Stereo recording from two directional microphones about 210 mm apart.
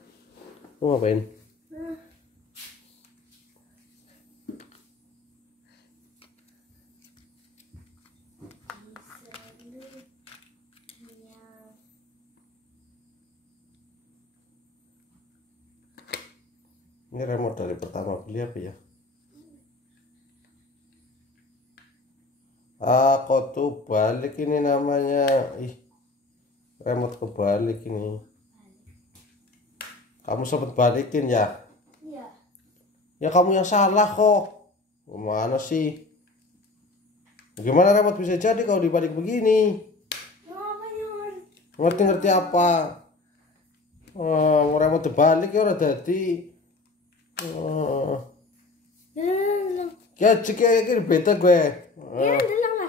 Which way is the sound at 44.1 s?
35° left (ahead or behind).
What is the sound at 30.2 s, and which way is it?
Speech, 40° left (ahead or behind).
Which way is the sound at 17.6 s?
40° left (ahead or behind).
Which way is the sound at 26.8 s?
40° left (ahead or behind).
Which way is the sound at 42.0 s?
35° left (ahead or behind).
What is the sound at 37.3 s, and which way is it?
A man's voice, 45° left (ahead or behind).